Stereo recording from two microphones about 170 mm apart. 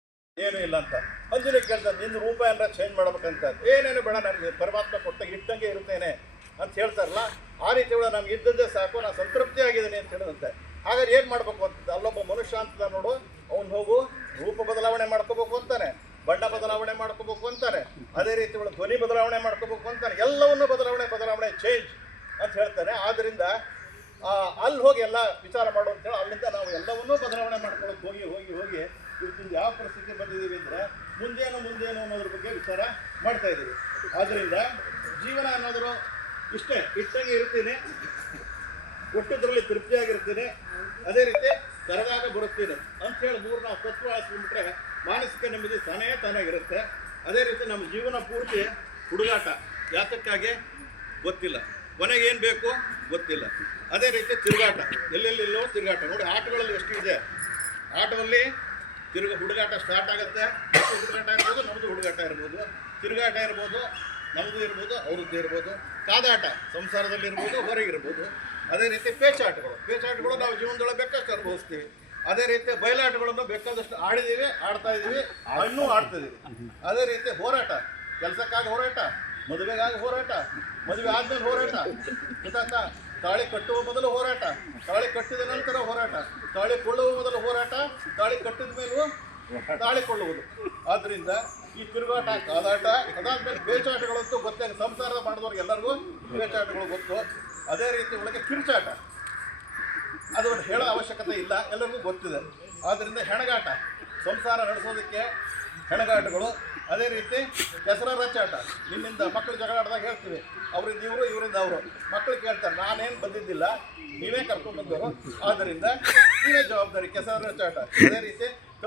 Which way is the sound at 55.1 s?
65° right (ahead or behind).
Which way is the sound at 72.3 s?
90° right.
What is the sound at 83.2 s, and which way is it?
A man's voice, 30° right (ahead or behind).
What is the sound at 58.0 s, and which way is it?
A man's voice, 90° right.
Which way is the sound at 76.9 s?
25° right (ahead or behind).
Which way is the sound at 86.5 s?
30° right (ahead or behind).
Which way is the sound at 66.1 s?
65° right (ahead or behind).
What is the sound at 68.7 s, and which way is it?
A man's voice, 90° right.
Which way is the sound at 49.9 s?
40° right (ahead or behind).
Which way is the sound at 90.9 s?
30° right (ahead or behind).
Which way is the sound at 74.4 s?
35° right (ahead or behind).